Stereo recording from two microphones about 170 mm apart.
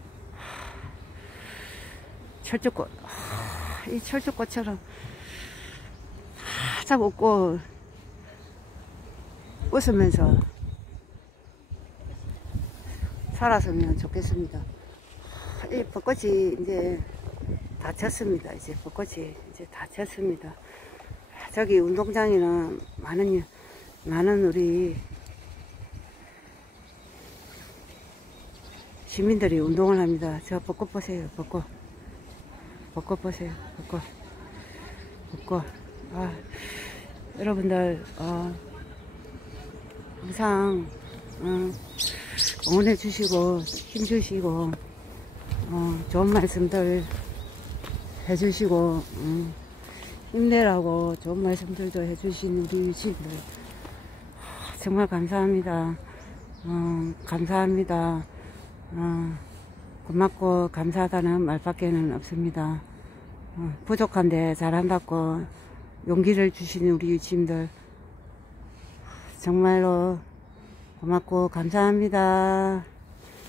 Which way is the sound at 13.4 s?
15° left (ahead or behind).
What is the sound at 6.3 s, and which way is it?
Gasp, 5° left (ahead or behind).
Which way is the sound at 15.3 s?
20° left (ahead or behind).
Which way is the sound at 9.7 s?
15° left (ahead or behind).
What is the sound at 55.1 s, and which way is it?
Speech, 10° left (ahead or behind).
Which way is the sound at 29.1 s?
10° left (ahead or behind).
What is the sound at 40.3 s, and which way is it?
Speech, 5° left (ahead or behind).